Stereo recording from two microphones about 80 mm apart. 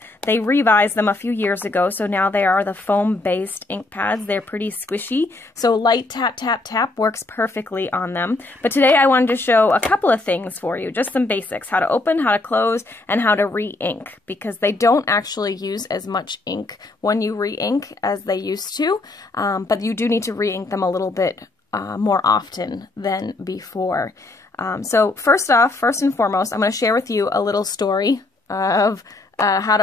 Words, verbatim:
They revised them a few years ago, so now they are the foam-based ink pads. They're pretty squishy, so light tap, tap, tap works perfectly on them. But today I wanted to show a couple of things for you, just some basics, how to open, how to close, and how to re-ink, because they don't actually use as much ink when you re-ink as they used to, um, but you do need to re-ink them a little bit uh, more often than before. Um, so first off, first and foremost, I'm going to share with you a little story of uh, how to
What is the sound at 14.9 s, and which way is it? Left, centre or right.
Speech, left.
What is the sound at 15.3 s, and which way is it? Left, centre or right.
Speech, left.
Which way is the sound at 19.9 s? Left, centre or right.
Left.